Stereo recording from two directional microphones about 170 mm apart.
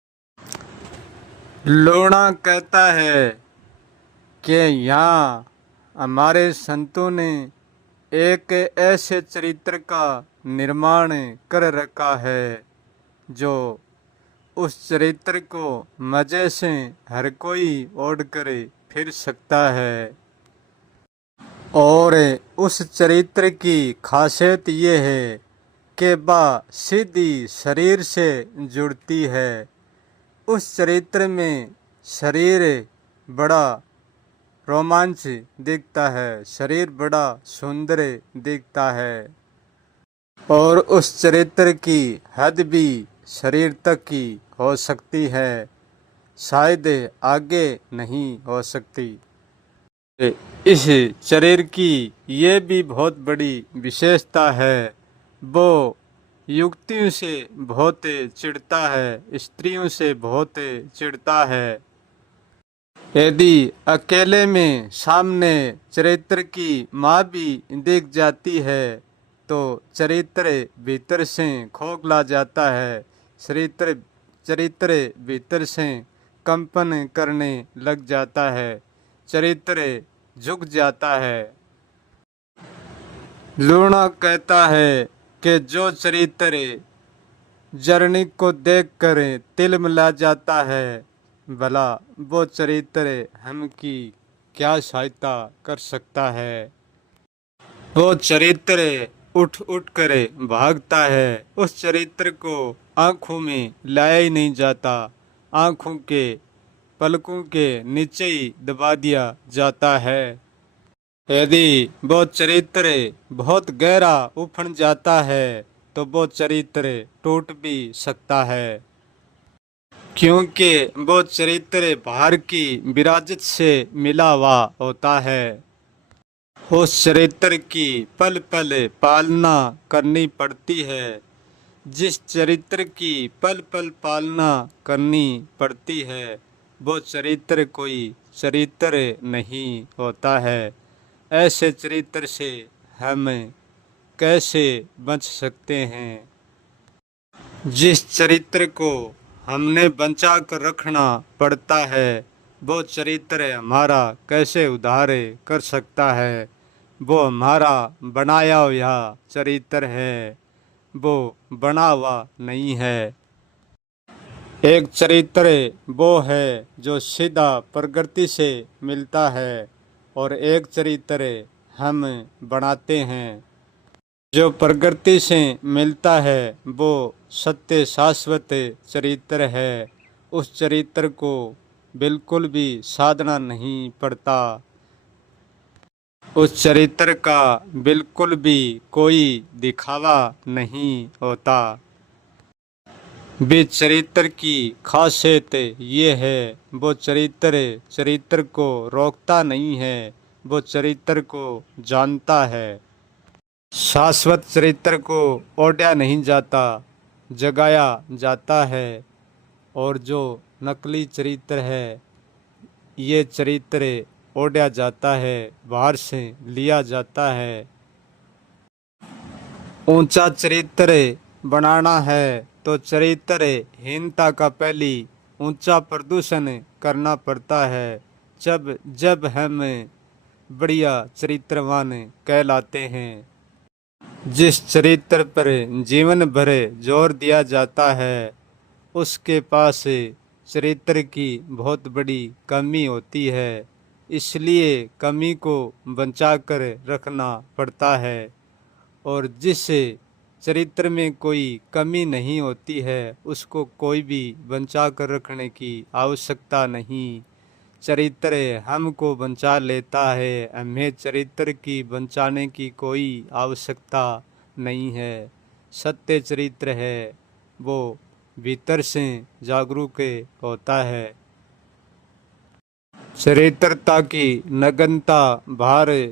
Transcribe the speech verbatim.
लोणा कहता है कि यहाँ हमारे संतों ने एक ऐसे चरित्र का निर्माण कर रखा है जो उस चरित्र को मज़े से हर कोई ओढ़ कर फिर सकता है। और उस चरित्र की खासियत ये है कि वह सीधी शरीर से जुड़ती है। उस चरित्र में शरीर बड़ा रोमांच दिखता है, शरीर बड़ा सुंदर दिखता है और उस चरित्र की हद भी शरीर तक की हो सकती है, शायद आगे नहीं हो सकती। इस शरीर की ये भी बहुत बड़ी विशेषता है, वो युक्तियों से बहुत चिढ़ता है, स्त्रियों से बहुत चिढ़ता है। यदि अकेले में सामने चरित्र की माँ भी दिख जाती है तो चरित्र भीतर से खोखला जाता है, चरित्र चरित्र भीतर से कंपन करने लग जाता है, चरित्र झुक जाता है। लूणा कहता है कि जो चरित्र जर्निक को देखकर तिल मिला जाता है, भला वो चरित्र हम की क्या सहायता कर सकता है। वो चरित्र उठ उठ कर भागता है, उस चरित्र को आँखों में लाया ही नहीं जाता, आँखों के पलकों के नीचे ही दबा दिया जाता है। यदि वो चरित्र बहुत गहरा उफड़ जाता है तो वो चरित्र टूट भी सकता है, क्योंकि वो चरित्र बाहर की विरासत से मिला हुआ होता है। उस चरित्र की पल पल पालना करनी पड़ती है। जिस चरित्र की पल पल पालना करनी पड़ती है वो चरित्र कोई चरित्र नहीं होता है। ऐसे चरित्र से हम कैसे बच सकते हैं। जिस चरित्र को हमने बचा कर रखना पड़ता है वो चरित्र हमारा कैसे उद्धार कर सकता है। वो हमारा बनाया हुआ चरित्र है, वो बना हुआ नहीं है। एक चरित्र वो है जो सीधा प्रकृति से मिलता है और एक चरित्र हम बनाते हैं। जो प्रकृति से मिलता है वो सत्य शाश्वत चरित्र है, उस चरित्र को बिल्कुल भी साधना नहीं पड़ता, उस चरित्र का बिल्कुल भी कोई दिखावा नहीं होता। भी चरित्र की खासियत ये है वो चरित्र चरित्र को रोकता नहीं है, वो चरित्र को जानता है। शाश्वत चरित्र को ओढ़ा नहीं जाता, जगाया जाता है। और जो नकली चरित्र है ये चरित्र ओढ़ा जाता है, बाहर से लिया जाता है। ऊंचा चरित्र बनाना है तो चरित्र हीनता का पहली ऊंचा प्रदूषण करना पड़ता है, जब जब हम बढ़िया चरित्रवान कहलाते हैं। जिस चरित्र पर जीवन भर जोर दिया जाता है उसके पास चरित्र की बहुत बड़ी कमी होती है, इसलिए कमी को बचा कर रखना पड़ता है। और जिस चरित्र में कोई कमी नहीं होती है उसको कोई भी बचा कर रखने की आवश्यकता नहीं। चरित्र हमको बचा लेता है, हमें चरित्र की बचाने की कोई आवश्यकता नहीं है। सत्य चरित्र है वो भीतर से जागरूक होता है। चरित्रता की नग्नता बाहर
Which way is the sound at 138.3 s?
40° right (ahead or behind).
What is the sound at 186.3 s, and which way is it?
A man's voice, 35° right (ahead or behind).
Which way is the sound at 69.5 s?
30° right (ahead or behind).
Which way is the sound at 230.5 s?
40° right (ahead or behind).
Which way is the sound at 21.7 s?
20° right (ahead or behind).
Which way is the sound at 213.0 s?
35° right (ahead or behind).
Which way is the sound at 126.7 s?
45° right (ahead or behind).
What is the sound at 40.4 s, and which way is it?
Speech, 20° right (ahead or behind).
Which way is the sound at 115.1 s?
35° right (ahead or behind).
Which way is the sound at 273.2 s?
45° right (ahead or behind).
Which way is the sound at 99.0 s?
45° right (ahead or behind).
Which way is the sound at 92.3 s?
30° right (ahead or behind).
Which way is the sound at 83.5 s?
40° right (ahead or behind).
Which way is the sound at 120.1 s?
50° right (ahead or behind).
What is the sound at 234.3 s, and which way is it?
A man's voice, 40° right (ahead or behind).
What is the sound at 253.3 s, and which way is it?
A man's voice, 40° right (ahead or behind).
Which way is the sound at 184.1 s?
30° right (ahead or behind).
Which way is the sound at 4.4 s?
35° right (ahead or behind).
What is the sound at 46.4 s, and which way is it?
Speech, 20° right (ahead or behind).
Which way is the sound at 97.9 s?
45° right (ahead or behind).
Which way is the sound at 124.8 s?
40° right (ahead or behind).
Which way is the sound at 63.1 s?
30° right (ahead or behind).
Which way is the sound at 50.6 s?
Centre (ahead or behind).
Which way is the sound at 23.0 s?
25° right (ahead or behind).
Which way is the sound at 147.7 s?
45° right (ahead or behind).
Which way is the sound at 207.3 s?
40° right (ahead or behind).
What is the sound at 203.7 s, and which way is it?
Speech, 40° right (ahead or behind).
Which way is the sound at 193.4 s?
40° right (ahead or behind).